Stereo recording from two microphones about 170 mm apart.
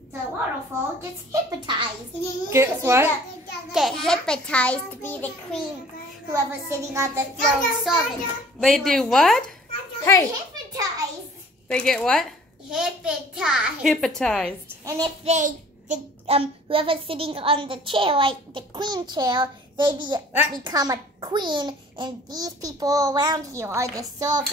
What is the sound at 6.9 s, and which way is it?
A child's voice, 15° right (ahead or behind).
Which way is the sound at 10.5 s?
20° right (ahead or behind).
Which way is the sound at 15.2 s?
45° right (ahead or behind).